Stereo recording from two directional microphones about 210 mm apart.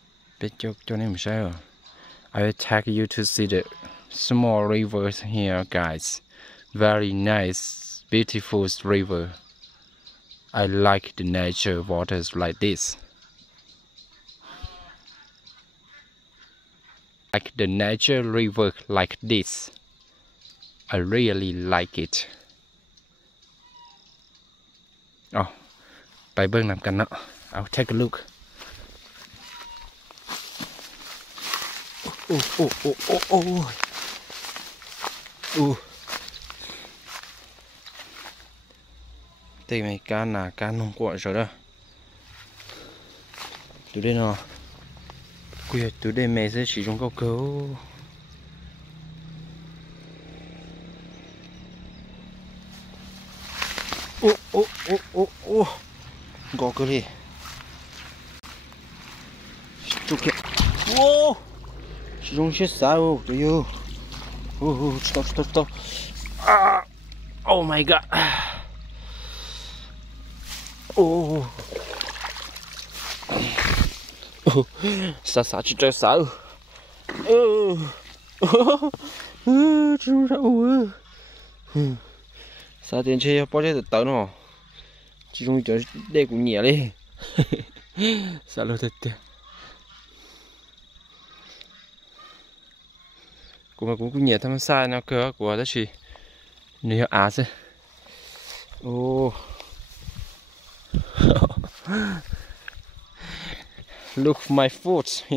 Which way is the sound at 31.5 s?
10° right (ahead or behind).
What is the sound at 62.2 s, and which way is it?
Speech, 5° right (ahead or behind).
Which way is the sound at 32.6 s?
10° left (ahead or behind).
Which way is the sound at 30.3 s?
20° left (ahead or behind).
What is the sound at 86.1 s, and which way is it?
Speech, 5° right (ahead or behind).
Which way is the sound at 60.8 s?
25° left (ahead or behind).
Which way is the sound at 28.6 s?
5° left (ahead or behind).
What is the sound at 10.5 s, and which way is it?
Speech, 15° left (ahead or behind).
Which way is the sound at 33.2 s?
15° left (ahead or behind).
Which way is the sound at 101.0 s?
25° right (ahead or behind).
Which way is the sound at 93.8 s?
10° right (ahead or behind).